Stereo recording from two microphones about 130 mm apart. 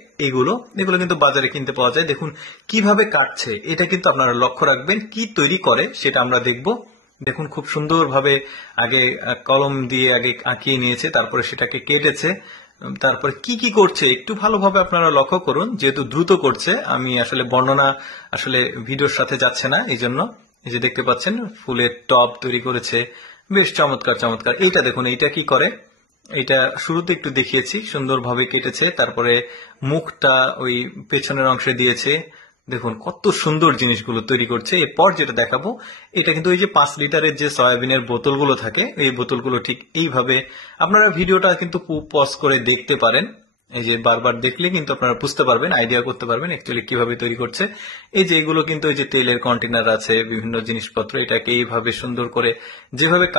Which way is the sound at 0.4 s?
25° left (ahead or behind).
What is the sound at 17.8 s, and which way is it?
Speech, 30° left (ahead or behind).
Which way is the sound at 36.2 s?
25° left (ahead or behind).